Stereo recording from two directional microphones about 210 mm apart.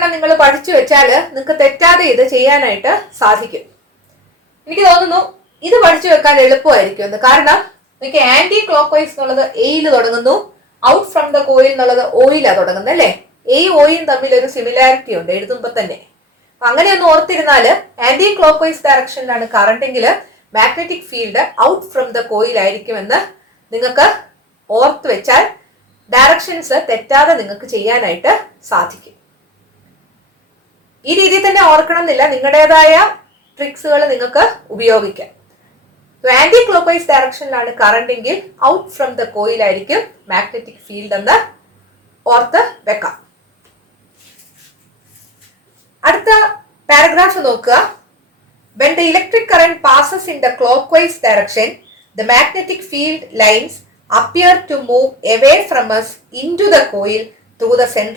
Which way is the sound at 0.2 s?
15° right (ahead or behind).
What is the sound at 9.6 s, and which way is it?
A woman's voice, 20° right (ahead or behind).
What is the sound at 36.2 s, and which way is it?
A woman's voice, 15° right (ahead or behind).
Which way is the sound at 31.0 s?
15° right (ahead or behind).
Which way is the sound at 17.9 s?
15° right (ahead or behind).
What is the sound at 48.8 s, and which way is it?
A woman's voice, 15° right (ahead or behind).